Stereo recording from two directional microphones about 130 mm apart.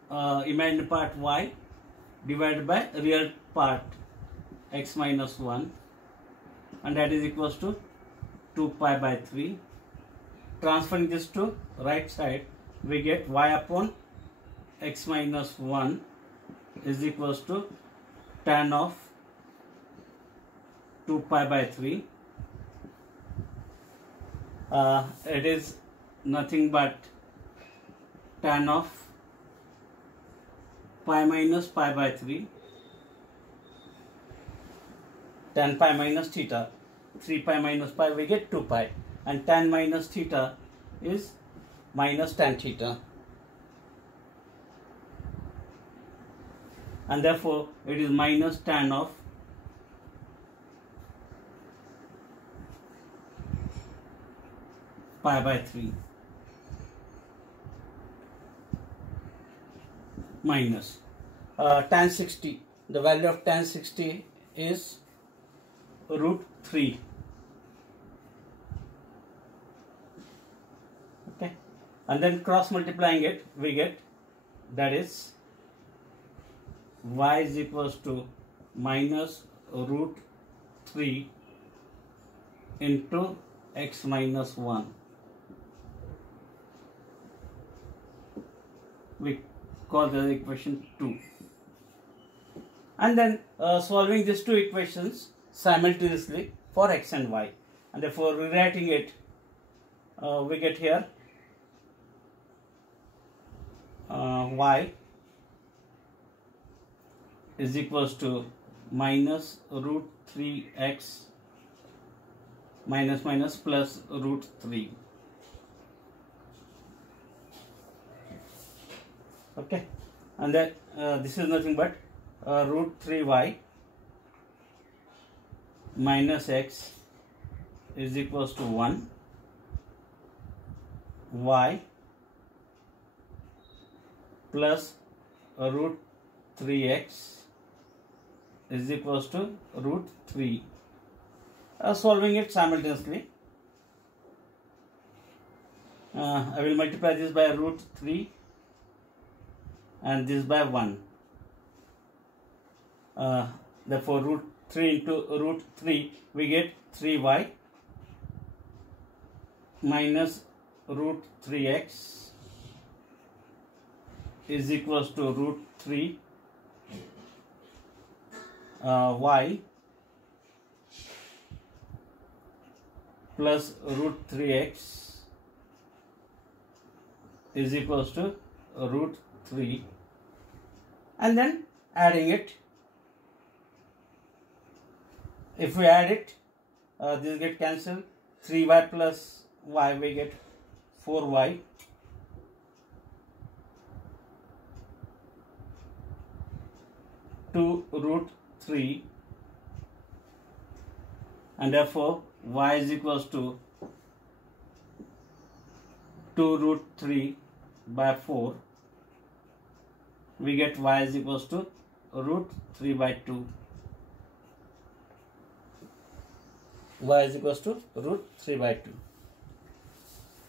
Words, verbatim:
uh, imaginary part y divided by real part x minus one, and that is equals to two pi by three. Transferring this to right side, we get y upon x minus one is equals to tan of two pi by three. Uh, it is nothing but tan of pi minus pi by three, tan pi minus theta, three pi minus pi, we get two pi, and tan minus theta is minus tan theta, and therefore it is minus tan of pi by three minus uh, tan sixty. The value of tan sixty is root three. Okay, and then cross multiplying it, we get that is y is equals to minus root three into x minus one. We call the equation two. And then uh, solving these two equations simultaneously for x and y, and therefore rewriting it, uh, we get here uh, y is equals to minus root three x minus minus plus root three. Okay, and then uh, this is nothing but uh, root three y minus x is equals to one, y plus uh, root three x is equals to root three. Uh, solving it simultaneously, uh, I will multiply this by root three and this by one. Uh, therefore root three into root three, we get three y minus root three x is equals to root three uh, y plus root three x is equals to root three, and then adding it. If we add it, uh, this get cancelled. three y plus y, we get four y to root three, and therefore y is equals to two root three by four. We get y is equals to root three by two. Y is equals to root three by two.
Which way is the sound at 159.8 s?
25° right (ahead or behind).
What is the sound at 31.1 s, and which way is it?
Speech, centre (ahead or behind).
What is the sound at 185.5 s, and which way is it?
Speech, 25° right (ahead or behind).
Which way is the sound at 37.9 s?
25° right (ahead or behind).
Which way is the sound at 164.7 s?
20° right (ahead or behind).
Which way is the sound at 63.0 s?
25° right (ahead or behind).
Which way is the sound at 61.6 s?
25° right (ahead or behind).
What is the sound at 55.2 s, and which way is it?
Speech, centre (ahead or behind).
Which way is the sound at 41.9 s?
25° right (ahead or behind).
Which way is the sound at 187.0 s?
25° right (ahead or behind).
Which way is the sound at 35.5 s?
25° right (ahead or behind).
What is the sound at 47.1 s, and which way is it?
Speech, 20° right (ahead or behind).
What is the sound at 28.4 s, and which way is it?
Speech, centre (ahead or behind).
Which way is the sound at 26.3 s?
Centre (ahead or behind).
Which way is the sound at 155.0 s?
25° right (ahead or behind).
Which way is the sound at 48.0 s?
Centre (ahead or behind).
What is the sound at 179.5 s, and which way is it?
Speech, 15° right (ahead or behind).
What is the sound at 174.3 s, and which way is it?
Speech, 20° right (ahead or behind).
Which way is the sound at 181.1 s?
25° right (ahead or behind).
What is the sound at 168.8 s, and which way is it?
Speech, 25° right (ahead or behind).